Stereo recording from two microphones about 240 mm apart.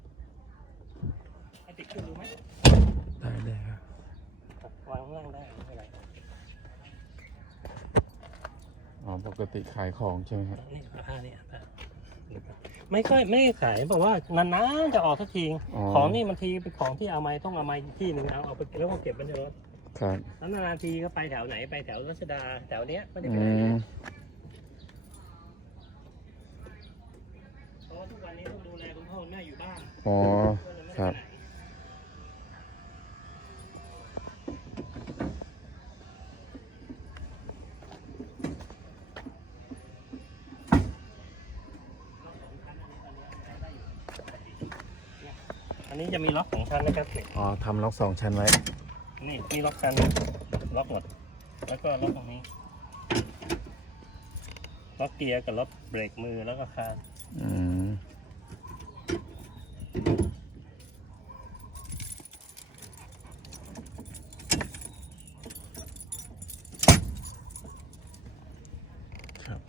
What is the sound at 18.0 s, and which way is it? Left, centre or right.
Speech, left.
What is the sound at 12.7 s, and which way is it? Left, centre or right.
Speech, right.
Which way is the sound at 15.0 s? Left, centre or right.
Centre.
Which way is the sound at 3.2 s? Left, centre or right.
Centre.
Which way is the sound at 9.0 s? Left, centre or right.
Right.